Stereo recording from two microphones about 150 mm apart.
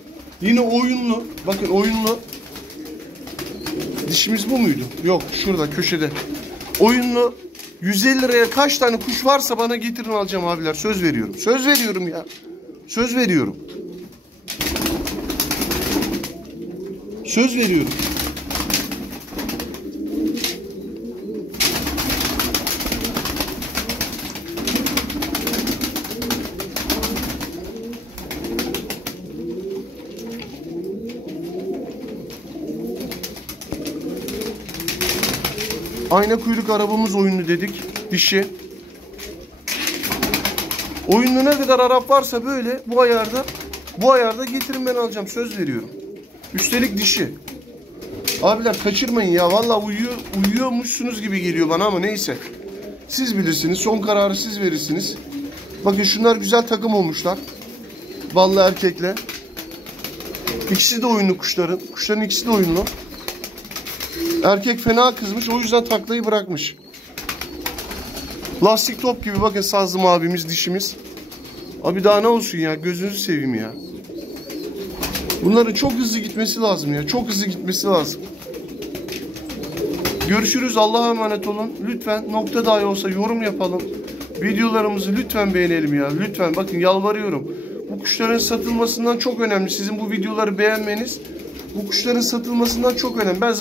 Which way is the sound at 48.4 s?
35° right (ahead or behind).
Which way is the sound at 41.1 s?
15° right (ahead or behind).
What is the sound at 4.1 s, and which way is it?
Speech, 30° right (ahead or behind).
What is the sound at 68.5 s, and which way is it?
Speech, 20° right (ahead or behind).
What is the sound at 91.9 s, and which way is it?
Speech, 25° right (ahead or behind).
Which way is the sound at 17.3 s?
55° right (ahead or behind).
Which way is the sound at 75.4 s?
35° right (ahead or behind).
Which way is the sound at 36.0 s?
25° right (ahead or behind).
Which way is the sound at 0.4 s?
50° right (ahead or behind).